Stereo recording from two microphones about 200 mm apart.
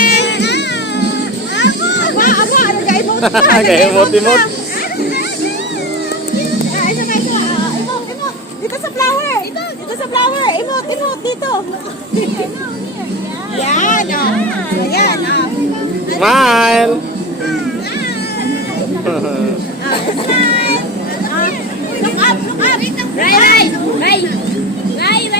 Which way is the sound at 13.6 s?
40° left (ahead or behind).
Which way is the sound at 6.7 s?
40° left (ahead or behind).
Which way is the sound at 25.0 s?
55° left (ahead or behind).